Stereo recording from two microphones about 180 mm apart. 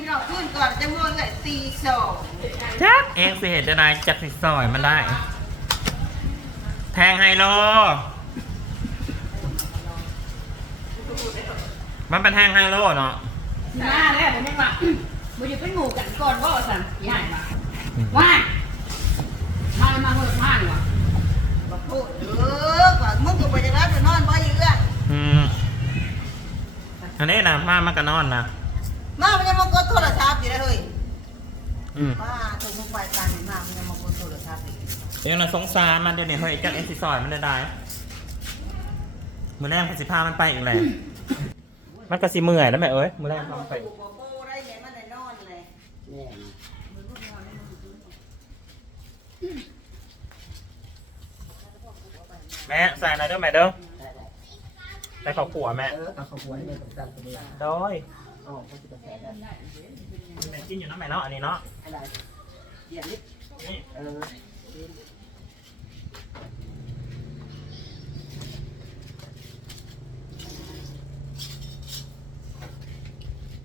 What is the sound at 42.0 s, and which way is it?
Speech, 10° right (ahead or behind).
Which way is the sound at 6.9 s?
10° right (ahead or behind).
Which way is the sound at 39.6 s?
15° right (ahead or behind).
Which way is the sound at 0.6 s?
Centre (ahead or behind).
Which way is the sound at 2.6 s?
10° right (ahead or behind).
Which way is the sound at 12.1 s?
10° right (ahead or behind).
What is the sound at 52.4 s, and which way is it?
A man's voice, 5° left (ahead or behind).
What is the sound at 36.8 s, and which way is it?
Speech, 10° right (ahead or behind).